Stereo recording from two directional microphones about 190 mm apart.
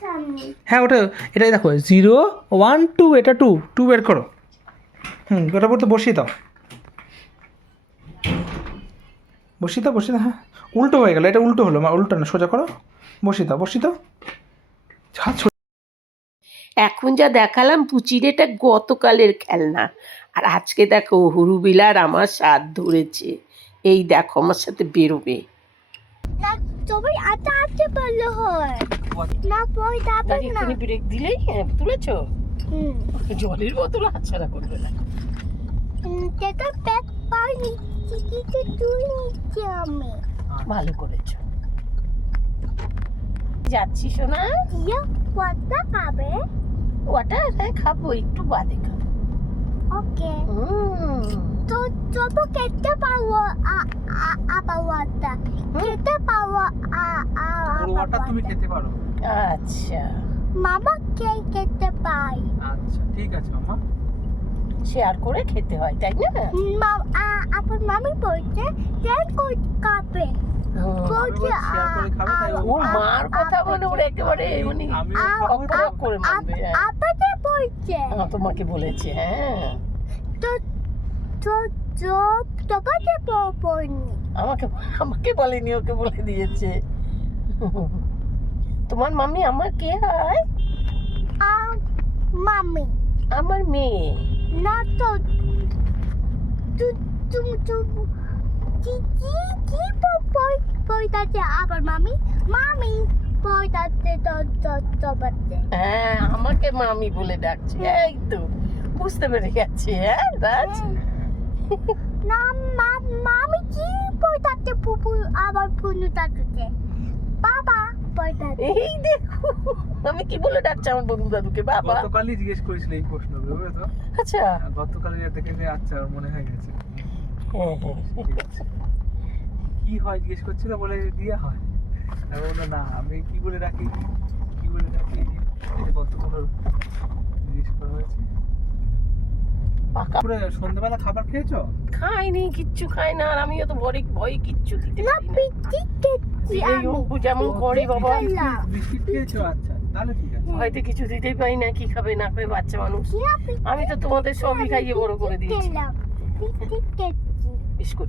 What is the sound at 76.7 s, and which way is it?
A child's voice, centre (ahead or behind).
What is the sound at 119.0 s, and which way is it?
Speech, 20° left (ahead or behind).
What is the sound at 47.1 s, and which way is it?
Speech, 25° left (ahead or behind).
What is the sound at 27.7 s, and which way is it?
Speech, 5° right (ahead or behind).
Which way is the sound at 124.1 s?
20° left (ahead or behind).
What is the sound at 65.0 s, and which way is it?
Speech, 25° left (ahead or behind).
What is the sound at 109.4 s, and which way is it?
Speech, 5° left (ahead or behind).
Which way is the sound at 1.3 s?
20° left (ahead or behind).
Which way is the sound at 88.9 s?
20° left (ahead or behind).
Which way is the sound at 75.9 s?
25° left (ahead or behind).